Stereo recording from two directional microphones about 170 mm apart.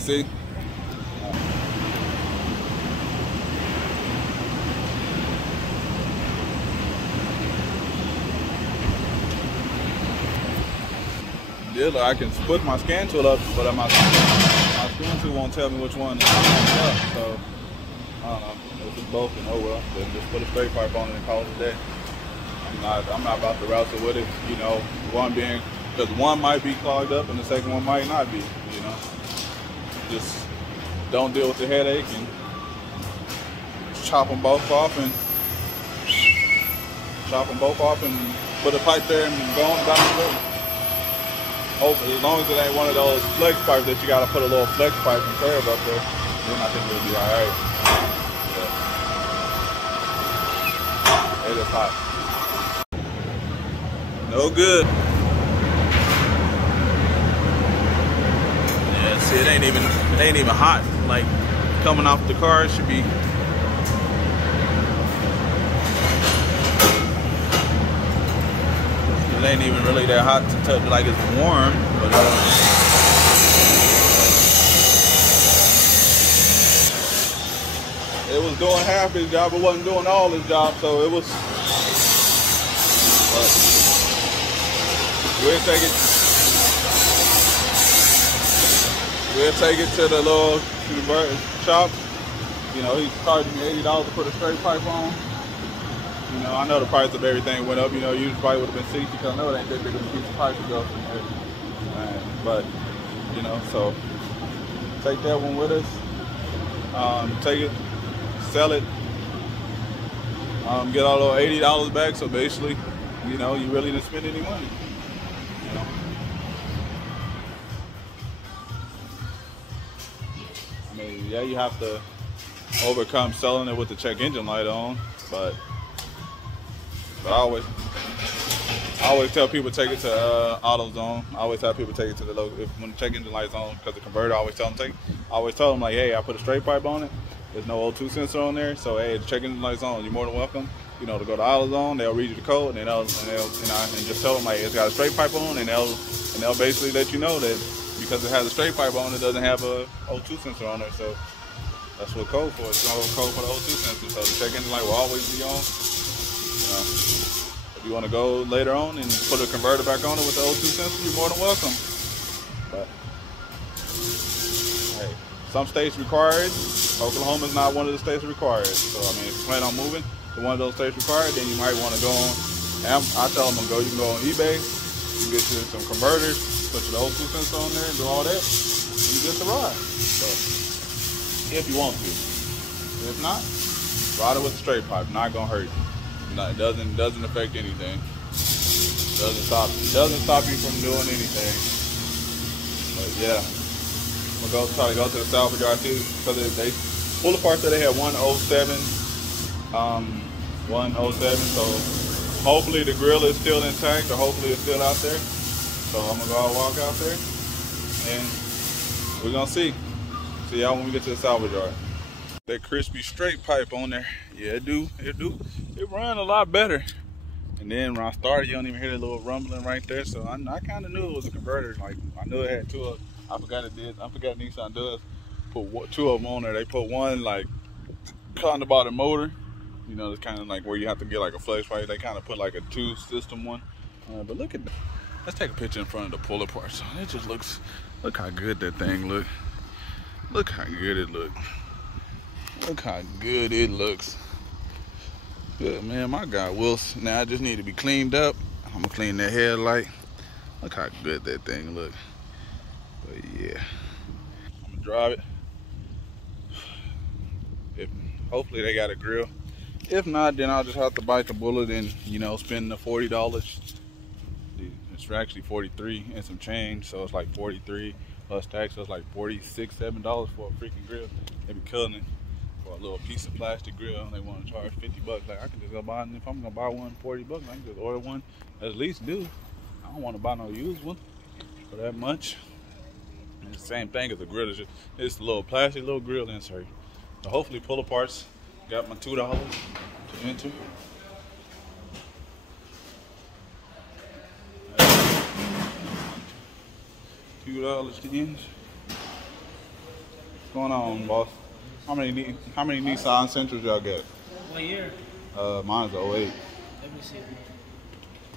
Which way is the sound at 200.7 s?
5° right (ahead or behind).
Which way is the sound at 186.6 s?
Centre (ahead or behind).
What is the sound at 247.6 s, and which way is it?
Speech, 5° right (ahead or behind).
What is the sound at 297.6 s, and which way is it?
Speech, centre (ahead or behind).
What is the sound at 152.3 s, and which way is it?
Speech, centre (ahead or behind).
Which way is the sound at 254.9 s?
Centre (ahead or behind).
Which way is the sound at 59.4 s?
10° right (ahead or behind).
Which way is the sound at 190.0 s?
5° right (ahead or behind).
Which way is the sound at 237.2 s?
5° right (ahead or behind).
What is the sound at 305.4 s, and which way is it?
A man's voice, 15° right (ahead or behind).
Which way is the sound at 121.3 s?
5° right (ahead or behind).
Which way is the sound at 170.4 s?
5° right (ahead or behind).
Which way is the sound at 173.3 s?
Centre (ahead or behind).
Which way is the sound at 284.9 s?
Centre (ahead or behind).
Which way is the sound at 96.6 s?
5° right (ahead or behind).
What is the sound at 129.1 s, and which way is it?
Speech, centre (ahead or behind).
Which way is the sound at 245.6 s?
5° right (ahead or behind).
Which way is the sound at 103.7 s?
5° right (ahead or behind).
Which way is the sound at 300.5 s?
5° right (ahead or behind).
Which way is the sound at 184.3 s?
Centre (ahead or behind).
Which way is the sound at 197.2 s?
5° right (ahead or behind).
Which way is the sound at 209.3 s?
Centre (ahead or behind).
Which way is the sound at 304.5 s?
65° right (ahead or behind).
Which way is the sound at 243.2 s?
15° right (ahead or behind).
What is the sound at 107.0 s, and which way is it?
Speech, 5° right (ahead or behind).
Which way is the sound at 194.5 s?
Centre (ahead or behind).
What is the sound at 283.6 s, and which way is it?
Speech, 5° left (ahead or behind).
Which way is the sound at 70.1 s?
5° right (ahead or behind).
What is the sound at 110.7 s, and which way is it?
Speech, centre (ahead or behind).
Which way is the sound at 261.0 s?
5° right (ahead or behind).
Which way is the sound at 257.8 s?
Centre (ahead or behind).